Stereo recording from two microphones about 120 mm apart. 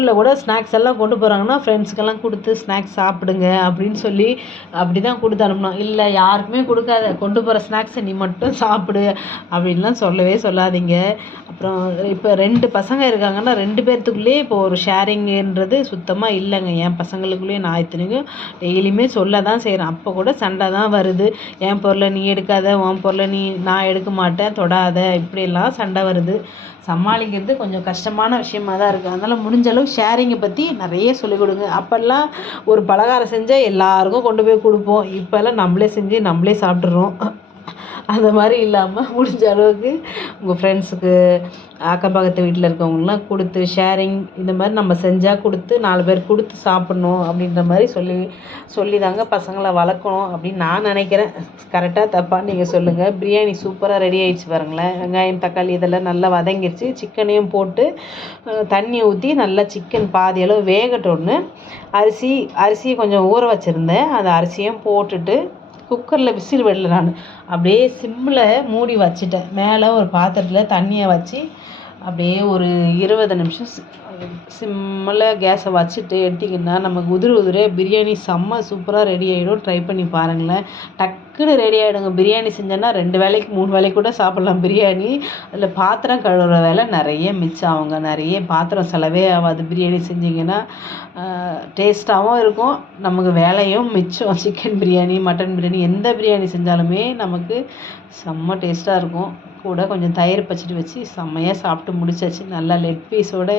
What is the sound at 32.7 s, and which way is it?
Speech, 15° left (ahead or behind).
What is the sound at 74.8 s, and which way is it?
Speech, 20° left (ahead or behind).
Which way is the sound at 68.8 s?
35° left (ahead or behind).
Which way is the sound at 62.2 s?
Centre (ahead or behind).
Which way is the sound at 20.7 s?
10° left (ahead or behind).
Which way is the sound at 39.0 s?
25° left (ahead or behind).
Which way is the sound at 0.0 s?
25° left (ahead or behind).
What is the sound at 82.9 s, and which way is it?
A woman's voice, 20° left (ahead or behind).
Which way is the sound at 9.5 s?
25° left (ahead or behind).